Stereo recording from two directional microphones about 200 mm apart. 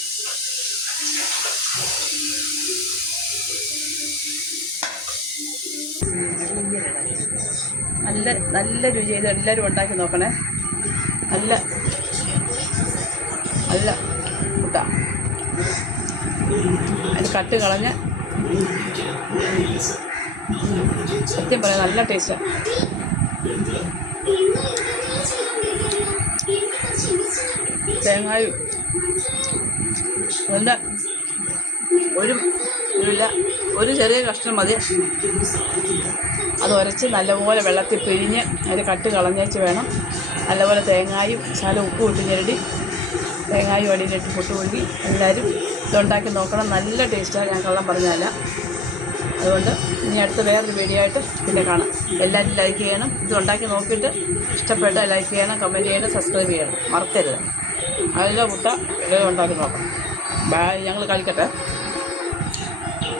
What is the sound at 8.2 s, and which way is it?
Speech, 15° right (ahead or behind).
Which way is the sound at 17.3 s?
15° right (ahead or behind).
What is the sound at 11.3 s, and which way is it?
Speech, 15° right (ahead or behind).